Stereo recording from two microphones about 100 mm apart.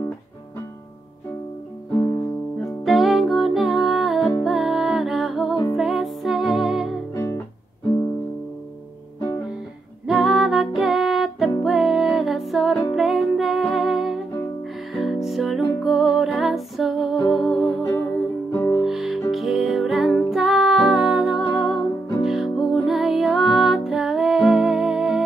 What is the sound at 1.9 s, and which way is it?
Music, 15° left (ahead or behind).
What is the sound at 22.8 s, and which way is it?
Music, 5° right (ahead or behind).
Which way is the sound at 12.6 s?
5° right (ahead or behind).